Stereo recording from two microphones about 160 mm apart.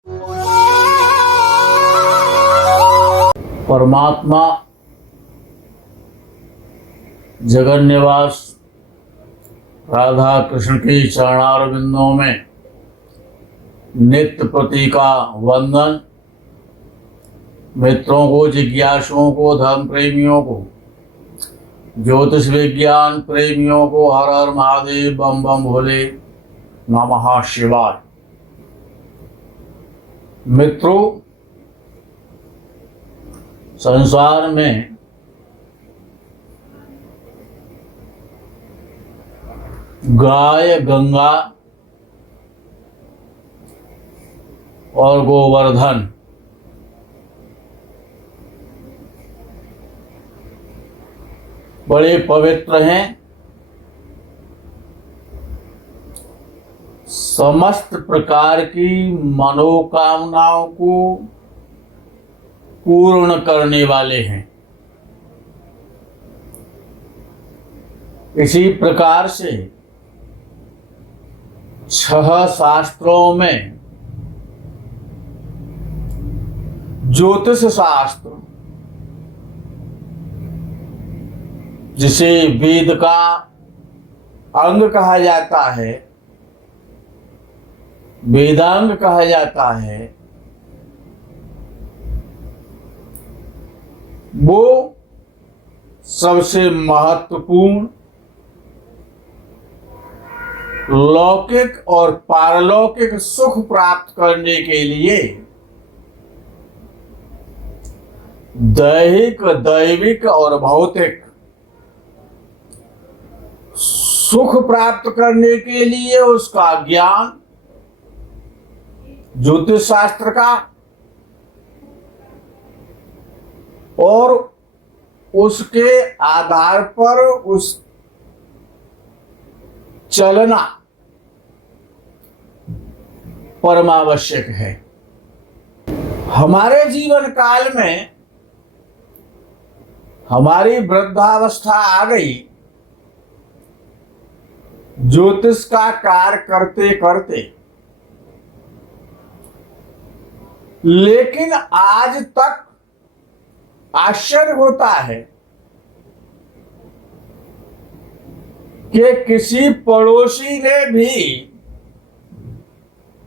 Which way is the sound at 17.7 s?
35° right (ahead or behind).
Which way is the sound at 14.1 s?
35° right (ahead or behind).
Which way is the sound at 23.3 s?
35° right (ahead or behind).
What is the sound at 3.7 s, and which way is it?
Speech, 40° right (ahead or behind).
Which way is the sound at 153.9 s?
35° right (ahead or behind).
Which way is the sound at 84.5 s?
35° right (ahead or behind).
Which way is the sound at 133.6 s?
35° right (ahead or behind).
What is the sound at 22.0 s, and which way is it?
Speech, 35° right (ahead or behind).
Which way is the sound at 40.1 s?
35° right (ahead or behind).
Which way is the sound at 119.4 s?
35° right (ahead or behind).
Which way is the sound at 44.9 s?
40° right (ahead or behind).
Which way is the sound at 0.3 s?
40° left (ahead or behind).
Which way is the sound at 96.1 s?
35° right (ahead or behind).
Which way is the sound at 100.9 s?
35° right (ahead or behind).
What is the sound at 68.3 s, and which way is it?
Speech, 35° right (ahead or behind).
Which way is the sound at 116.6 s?
35° right (ahead or behind).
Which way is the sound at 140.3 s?
35° right (ahead or behind).